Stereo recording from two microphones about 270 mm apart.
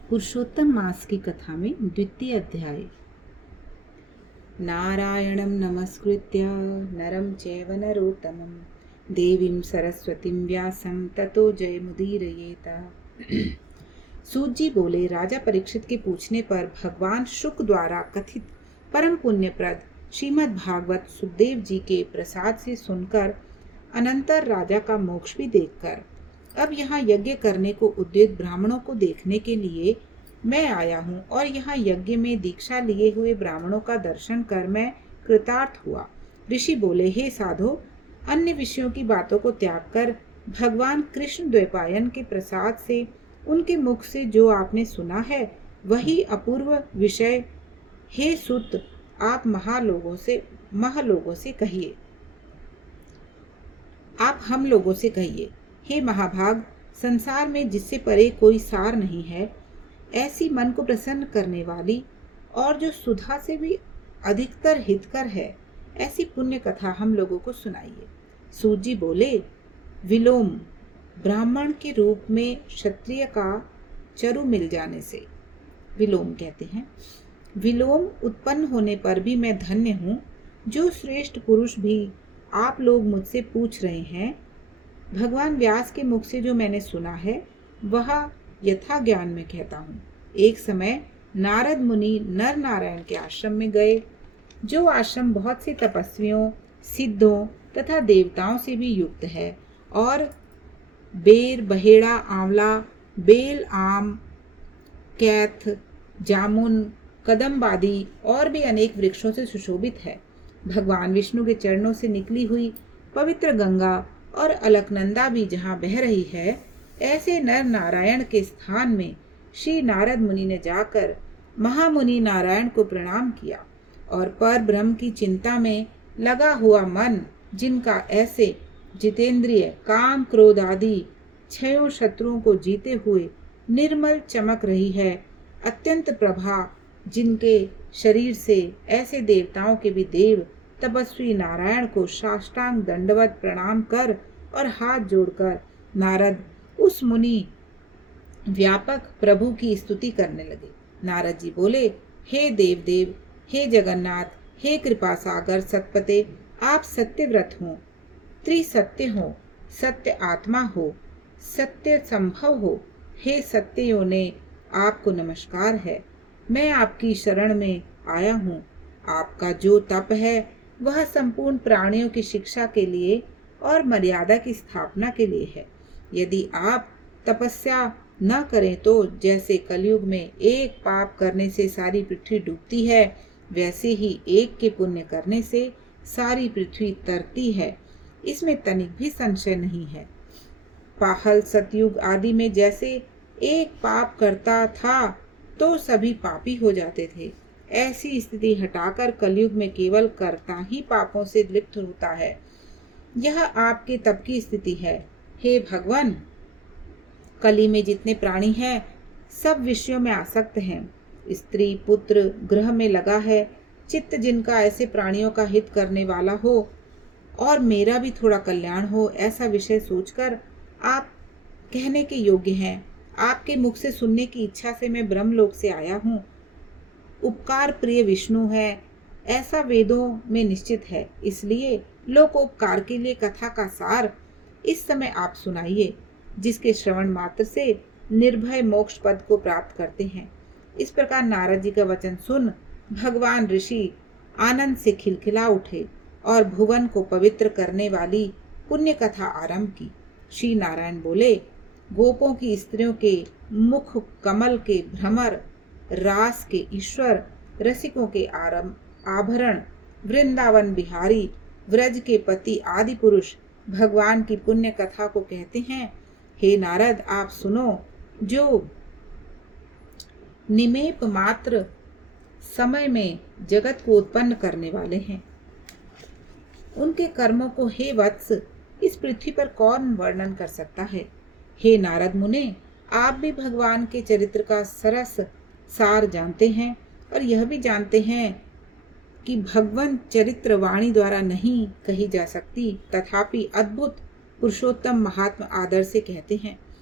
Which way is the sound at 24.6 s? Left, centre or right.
Left.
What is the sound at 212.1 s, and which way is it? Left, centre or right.
Speech, left.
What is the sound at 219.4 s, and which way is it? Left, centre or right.
Speech, left.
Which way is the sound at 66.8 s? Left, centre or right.
Left.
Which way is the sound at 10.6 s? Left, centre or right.
Left.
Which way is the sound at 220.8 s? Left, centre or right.
Left.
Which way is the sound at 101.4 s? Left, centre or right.
Left.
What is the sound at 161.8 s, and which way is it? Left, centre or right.
Speech, left.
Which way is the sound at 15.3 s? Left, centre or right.
Left.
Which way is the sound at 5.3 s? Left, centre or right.
Left.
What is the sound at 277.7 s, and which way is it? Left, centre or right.
A woman's voice, left.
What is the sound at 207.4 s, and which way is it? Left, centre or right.
Speech, left.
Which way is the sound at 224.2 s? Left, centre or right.
Left.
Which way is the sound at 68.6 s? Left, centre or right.
Left.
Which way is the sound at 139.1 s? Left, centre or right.
Left.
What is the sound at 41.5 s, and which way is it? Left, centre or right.
A woman's voice, left.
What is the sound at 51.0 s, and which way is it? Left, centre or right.
Speech, left.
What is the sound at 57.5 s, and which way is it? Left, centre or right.
A woman's voice, left.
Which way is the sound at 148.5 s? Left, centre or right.
Left.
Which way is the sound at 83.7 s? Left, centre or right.
Left.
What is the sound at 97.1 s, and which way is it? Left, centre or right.
A woman's voice, left.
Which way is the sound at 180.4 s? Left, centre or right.
Left.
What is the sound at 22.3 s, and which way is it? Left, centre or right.
Speech, left.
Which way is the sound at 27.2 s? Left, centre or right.
Left.